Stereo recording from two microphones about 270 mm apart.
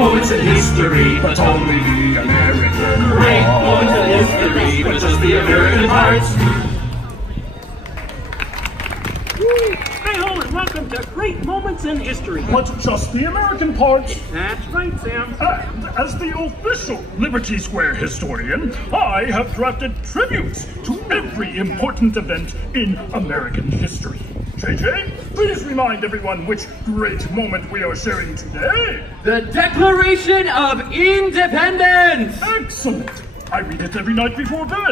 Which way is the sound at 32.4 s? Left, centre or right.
Centre.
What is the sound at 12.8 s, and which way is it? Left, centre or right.
Speech, left.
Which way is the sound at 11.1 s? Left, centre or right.
Centre.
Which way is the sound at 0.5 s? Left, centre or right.
Centre.